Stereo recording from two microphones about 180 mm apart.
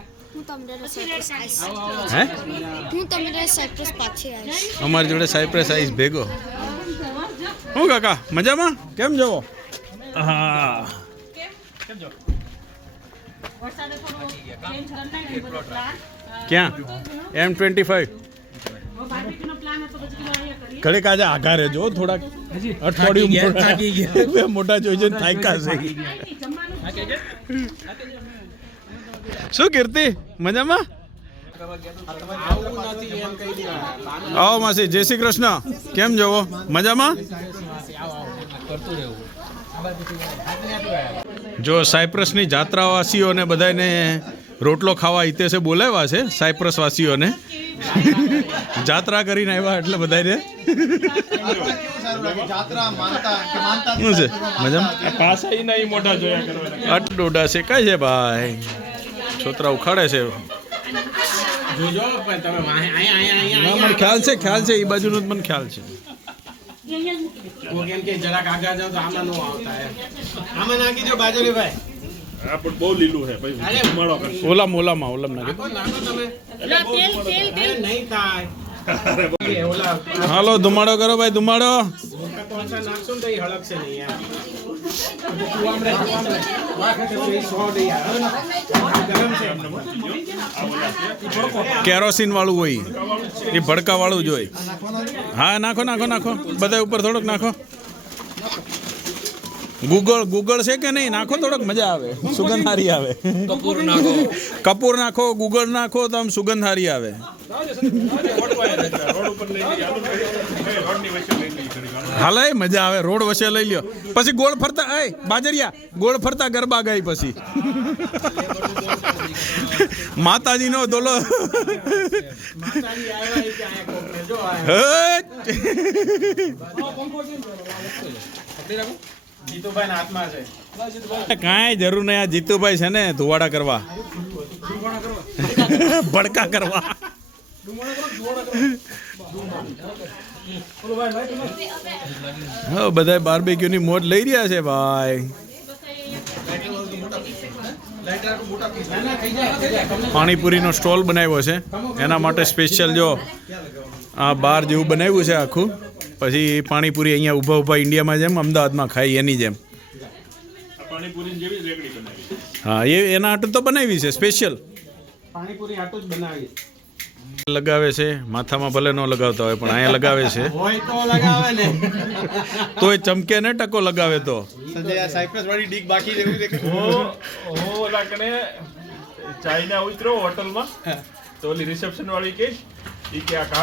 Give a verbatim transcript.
હું તમારે Cyprus ice હે હું તમારે સાયપ્રસ પાછી આવીશ અમારી જોડે સાયપ્રસ આઈસ ભેગો હું કાકા મજામાં કેમ જવો હા કેમ કેમ જો વરસાદે થોડો ચેન્જ કરનાય ને બધો પ્લાન ક્યાં એમ ટ્વેન્ટી ફાઈવ બાર્બીક્યુનો પ્લાન હતો પછી અહીંયા કરીએ ઘરે કાજે આઘા રહેજો થોડાક હજી અઠવાડિયું થાકી ગયા મોટા જોઈજો થાક્યા છે થાકે છે શું કીર્તિ મજામાં આવો માસી જય શ્રી કૃષ્ણ કેમ જવો મજામાં જો સાયપ્રસની જાત્રાવાસીઓને બધાને રોટલો ખાવા હિતેશે બોલાવ્યા છે સાયપ્રસ વાસીઓને જાત્રા કરીને આવ્યા એટલે બધાને શું છે મજામાં અટડોડા છે કઈ છે ભાઈ છોતરા ઉખાડે છે મને ખ્યાલ છે ખ્યાલ છે એ બાજુનો જ મને ખ્યાલ છે જરાક આગળ જાવ તો આમાં નો આવતા આમાં નાખી દો બાજરી ભાઈ આ પણ બહુ લીલું છે ભાઈ ઉમાળો કર ઓલામ ઓલામાં ઓલામ નાખો નાખો તમે તેલ તેલ તેલ નહીં થાય ઓલા હાલો ધુમાડો કરો ભાઈ ધુમાડો મોટા કોલસા નાખશો ને તો એ હળકશે નહીં યાર તું આમરે વાખે તો એ સો દે યાર ગરમ છે કેરોસીન વાળું હોય એ ભડકા વાળું જ હોય હા નાખો નાખો નાખો બધા ઉપર થોડોક નાખો ગૂગળ ગૂગળ છે કે નહીં નાખો થોડોક મજા આવે સુગંધ હારી આવે કપૂર નાખો કપૂર નાખો ગૂગળ નાખો તો આમ સુગંધ હારી આવે હાલે મજા આવે રોડ વચ્ચે લઈ લ્યો પછી ગોળ ફરતા એ બાજરિયા ગોળ ફરતા ગરબા ગાય પછી માતાજીનો દોલો કાંઈ જરૂર નહીં આ જીતુભાઈ છે ને ધુવાડા કરવા ભડકા કરવા બધા બાર્બીક્યુની મોજ લઈ રહ્યા છે ભાઈ પાણીપુરીનો સ્ટોલ બનાવ્યો છે એના માટે સ્પેશિયલ જો આ બાર જેવું બનાવ્યું છે આખું પછી પાણીપુરી અહીંયા ઊભા ઊભા ઇન્ડિયામાં જેમ અમદાવાદમાં ખાઈ એની જેમ હા એ એના આટું તો બનાવી છે સ્પેશિયલ પાણીપુરી આટું જ બનાવી લગાવે છે માથામાં ભલે ન લગાવતા હોય પણ અહીંયા લગાવે છે તોય ચમકે ને ટકો લગાવે તો સાયપ્રસ વાળી ડીક બાકી જેવું દેખે ઓ ઓ લાકણે ચાઇના ઉતરો હોટલમાં તો ઓલી રિસેપ્શન વાળી કે ઈ કે આ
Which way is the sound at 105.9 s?
15° left (ahead or behind).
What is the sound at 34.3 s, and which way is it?
A man's voice, 20° left (ahead or behind).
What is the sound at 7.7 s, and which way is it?
Speech, 5° left (ahead or behind).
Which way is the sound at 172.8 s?
5° left (ahead or behind).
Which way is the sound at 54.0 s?
25° left (ahead or behind).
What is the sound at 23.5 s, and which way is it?
Speech, 35° right (ahead or behind).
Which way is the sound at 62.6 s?
70° left (ahead or behind).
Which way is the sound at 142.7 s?
Centre (ahead or behind).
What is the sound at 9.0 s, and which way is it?
Speech, 15° right (ahead or behind).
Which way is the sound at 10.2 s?
55° right (ahead or behind).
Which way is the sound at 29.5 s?
Centre (ahead or behind).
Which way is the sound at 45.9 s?
10° left (ahead or behind).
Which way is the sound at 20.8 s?
20° right (ahead or behind).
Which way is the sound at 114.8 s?
25° left (ahead or behind).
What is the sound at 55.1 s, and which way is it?
Speech, 75° left (ahead or behind).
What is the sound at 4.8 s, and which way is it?
Speech, 25° left (ahead or behind).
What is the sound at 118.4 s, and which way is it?
Speech, 10° left (ahead or behind).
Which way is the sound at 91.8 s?
5° left (ahead or behind).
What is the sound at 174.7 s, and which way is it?
A man's voice, 80° left.